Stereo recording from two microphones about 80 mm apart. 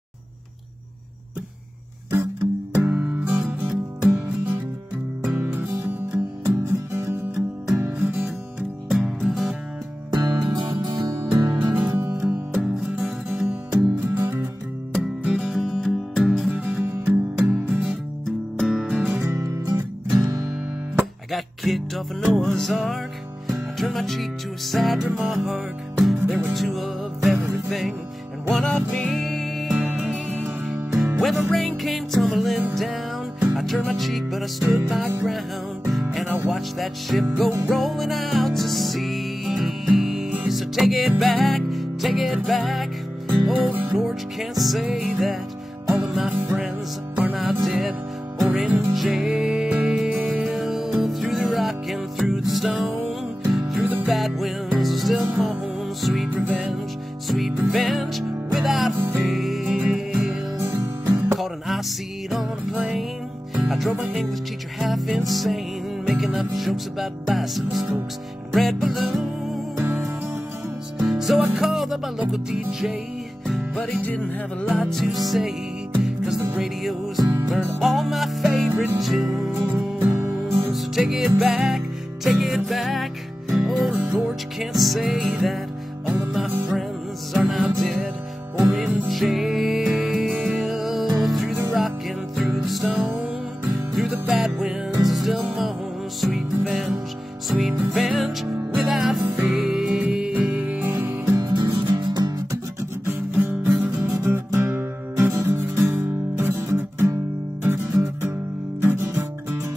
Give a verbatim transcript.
Got kicked off a Noah's Ark. I turned my cheek to a sad remark. There were two of everything and one of me. When the rain came tumbling down, I turned my cheek but I stood my ground, and I watched that ship go rolling out to sea. So take it back, take it back. Oh Lord, you can't say that. All of my friends are now dead or in jail. And through the stone, through the bad winds, will still moan. Sweet revenge, sweet revenge, without fail. Caught an ice seat on a plane. I drove my English teacher half insane, making up jokes about bicycle spokes and red balloons. So I called up my local D J, but he didn't have a lot to say, 'cause the radios burned all my favorite tunes. So take it back, take it back. Oh Lord, you can't say that. All of my friends are now dead or in jail. Through the rock and through the stone, through the bad winds, I still moan. Sweet revenge, sweet revenge, without fail.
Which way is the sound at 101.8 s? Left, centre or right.
Right.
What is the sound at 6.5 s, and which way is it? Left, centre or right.
Music, right.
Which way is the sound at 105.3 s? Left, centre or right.
Right.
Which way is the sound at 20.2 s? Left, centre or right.
Right.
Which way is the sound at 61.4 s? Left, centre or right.
Centre.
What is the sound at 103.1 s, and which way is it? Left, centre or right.
Music, right.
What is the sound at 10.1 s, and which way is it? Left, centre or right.
Music, right.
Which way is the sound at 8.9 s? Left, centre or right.
Centre.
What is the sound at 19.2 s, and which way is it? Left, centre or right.
Music, right.